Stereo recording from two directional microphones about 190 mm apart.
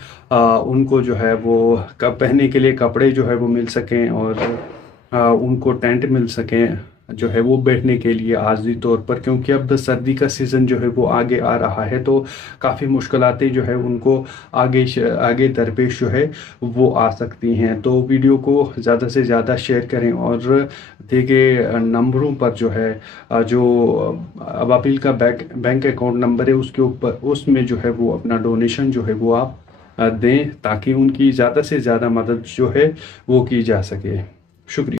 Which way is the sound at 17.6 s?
20° left (ahead or behind).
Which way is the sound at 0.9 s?
20° left (ahead or behind).